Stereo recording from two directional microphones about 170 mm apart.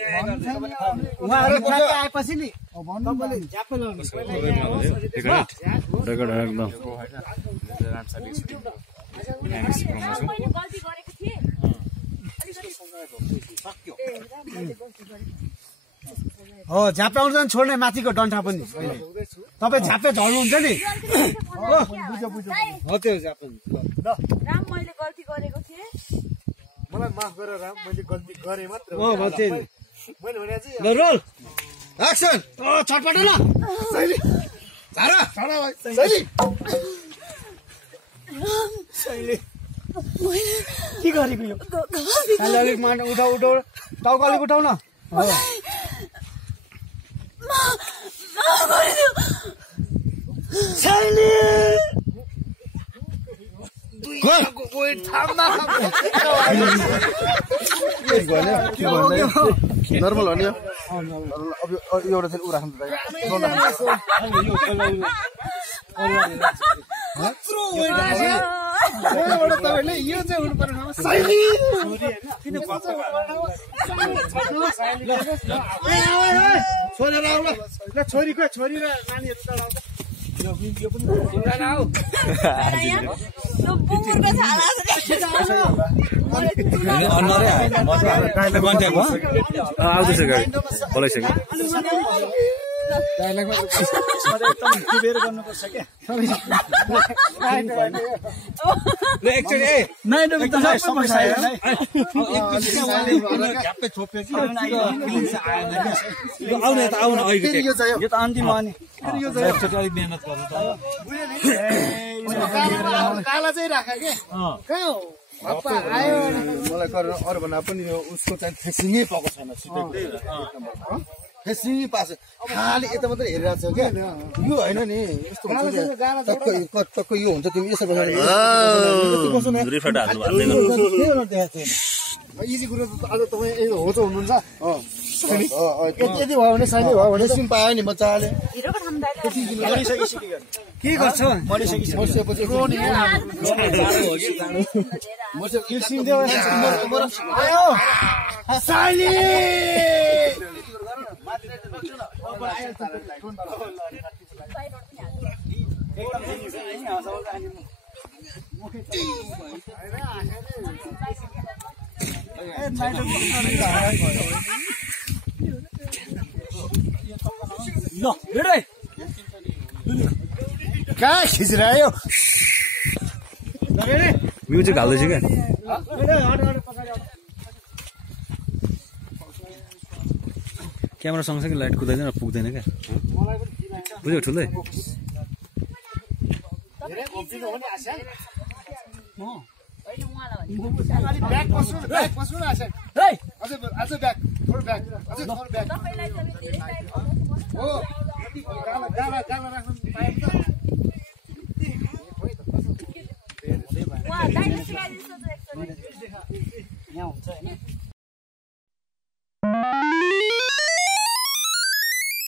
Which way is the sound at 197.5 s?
25° right (ahead or behind).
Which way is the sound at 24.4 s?
10° left (ahead or behind).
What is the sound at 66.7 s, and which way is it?
Snicker, 15° left (ahead or behind).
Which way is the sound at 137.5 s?
35° right (ahead or behind).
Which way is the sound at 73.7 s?
40° right (ahead or behind).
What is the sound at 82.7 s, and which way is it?
Speech, 40° right (ahead or behind).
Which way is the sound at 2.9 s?
15° right (ahead or behind).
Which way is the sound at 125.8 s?
55° right (ahead or behind).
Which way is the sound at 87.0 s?
40° left (ahead or behind).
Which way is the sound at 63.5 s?
15° right (ahead or behind).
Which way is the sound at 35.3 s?
50° left (ahead or behind).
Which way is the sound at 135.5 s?
35° right (ahead or behind).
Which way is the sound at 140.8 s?
70° left (ahead or behind).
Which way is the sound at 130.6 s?
30° left (ahead or behind).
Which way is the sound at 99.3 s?
65° left (ahead or behind).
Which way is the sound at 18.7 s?
50° right (ahead or behind).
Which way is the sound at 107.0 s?
55° left (ahead or behind).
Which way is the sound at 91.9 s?
40° right (ahead or behind).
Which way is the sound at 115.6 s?
Centre (ahead or behind).